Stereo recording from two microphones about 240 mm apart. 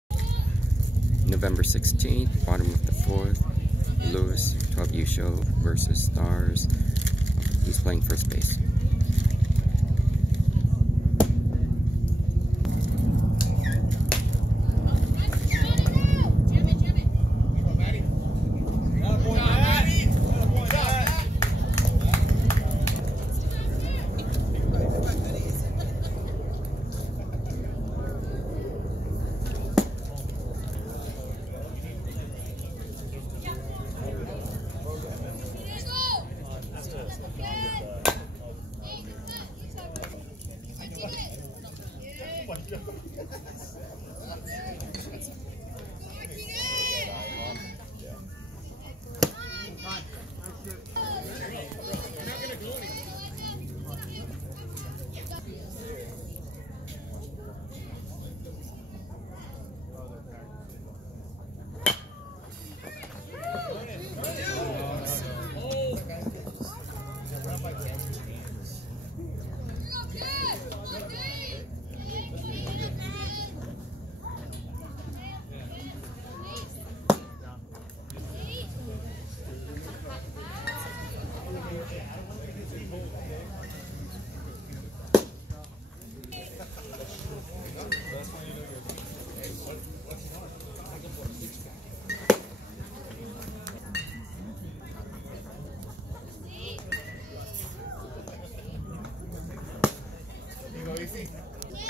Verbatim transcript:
November sixteenth, bottom of the fourth, Lewis, twelve U show versus Stars. He's playing first base.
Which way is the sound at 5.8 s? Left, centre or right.
Centre.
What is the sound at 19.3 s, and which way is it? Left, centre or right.
Vehicle, left.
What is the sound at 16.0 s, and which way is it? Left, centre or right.
Vehicle, right.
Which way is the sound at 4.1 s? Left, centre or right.
Centre.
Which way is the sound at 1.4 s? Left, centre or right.
Centre.